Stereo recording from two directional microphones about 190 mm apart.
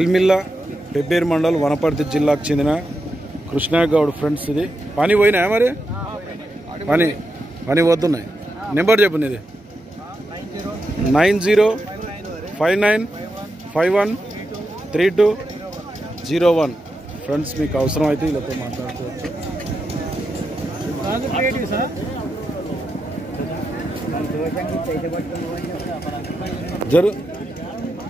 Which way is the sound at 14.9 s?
Centre (ahead or behind).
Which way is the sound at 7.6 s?
15° right (ahead or behind).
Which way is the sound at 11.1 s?
5° right (ahead or behind).